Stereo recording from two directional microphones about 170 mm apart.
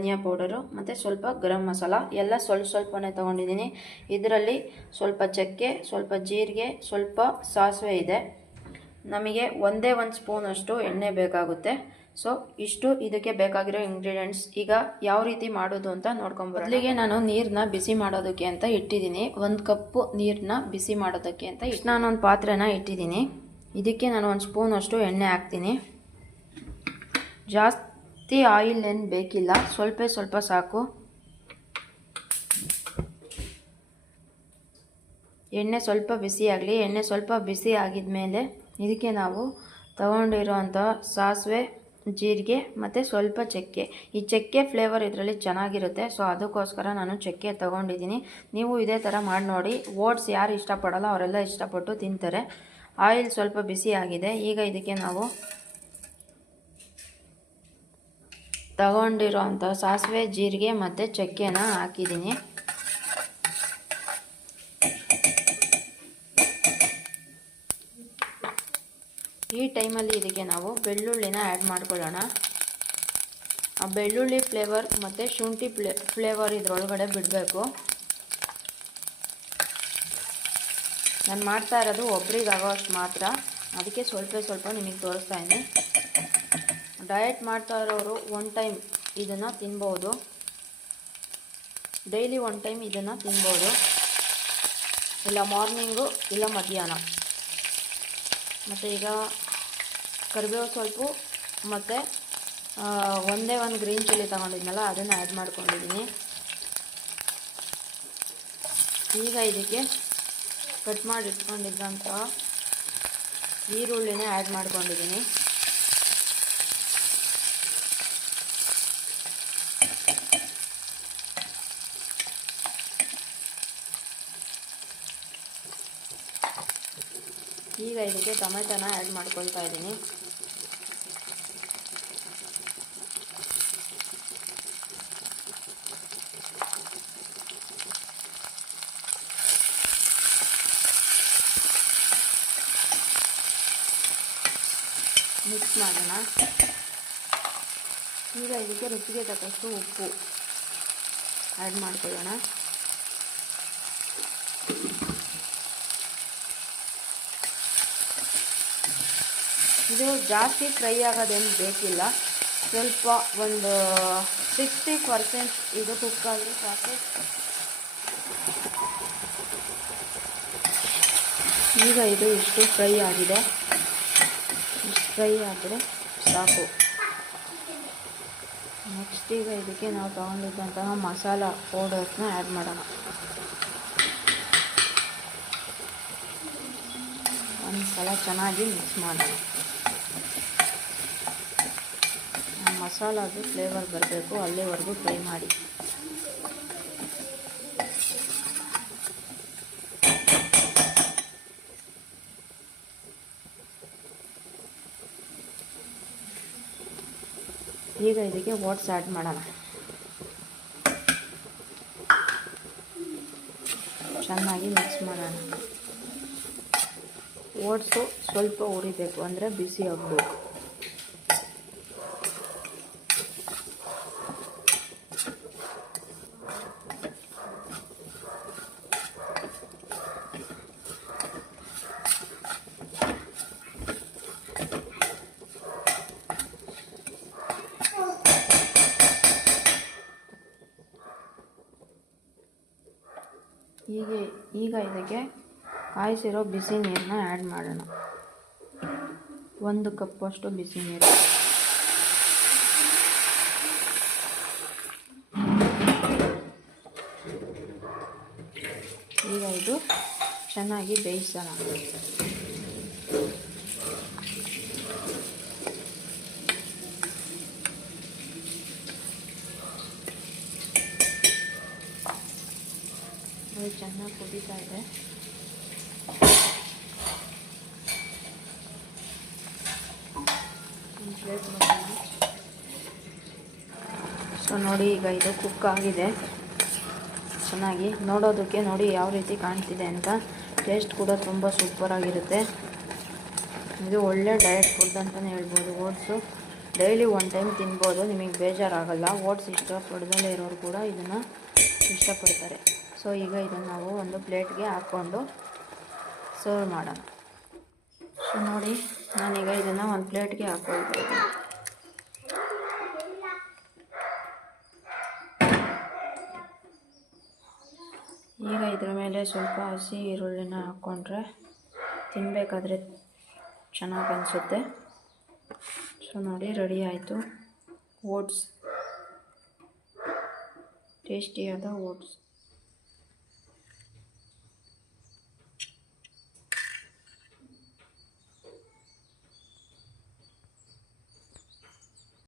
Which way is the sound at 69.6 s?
5° left (ahead or behind).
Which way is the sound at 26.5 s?
65° right (ahead or behind).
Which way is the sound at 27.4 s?
5° right (ahead or behind).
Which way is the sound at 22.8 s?
Centre (ahead or behind).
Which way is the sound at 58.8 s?
Centre (ahead or behind).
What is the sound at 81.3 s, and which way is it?
Speech, 5° left (ahead or behind).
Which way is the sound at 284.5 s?
Centre (ahead or behind).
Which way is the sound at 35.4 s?
5° right (ahead or behind).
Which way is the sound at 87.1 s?
5° left (ahead or behind).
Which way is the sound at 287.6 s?
Centre (ahead or behind).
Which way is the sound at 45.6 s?
10° right (ahead or behind).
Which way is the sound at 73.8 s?
Centre (ahead or behind).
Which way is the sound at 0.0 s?
Centre (ahead or behind).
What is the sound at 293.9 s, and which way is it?
Speech, centre (ahead or behind).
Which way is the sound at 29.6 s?
10° right (ahead or behind).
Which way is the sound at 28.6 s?
20° right (ahead or behind).